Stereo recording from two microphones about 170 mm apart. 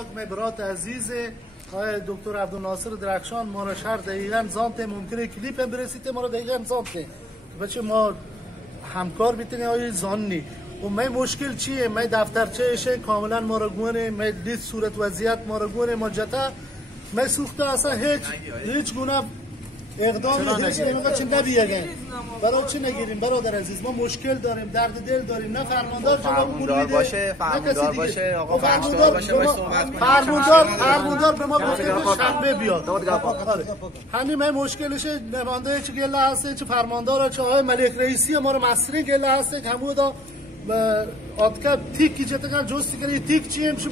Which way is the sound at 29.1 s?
90° right.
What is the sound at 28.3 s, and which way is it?
Speech, 55° right (ahead or behind).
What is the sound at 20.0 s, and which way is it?
A man's voice, 40° left (ahead or behind).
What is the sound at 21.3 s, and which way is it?
A man's voice, 45° left (ahead or behind).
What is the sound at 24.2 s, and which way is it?
A man's voice, 60° left (ahead or behind).